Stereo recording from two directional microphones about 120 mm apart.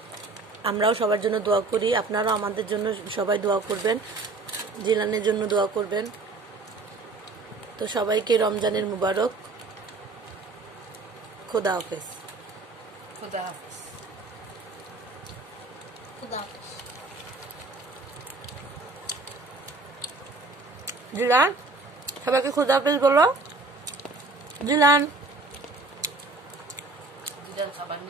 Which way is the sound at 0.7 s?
50° right (ahead or behind).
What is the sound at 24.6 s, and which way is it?
Speech, 30° right (ahead or behind).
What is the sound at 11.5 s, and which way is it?
Speech, 40° right (ahead or behind).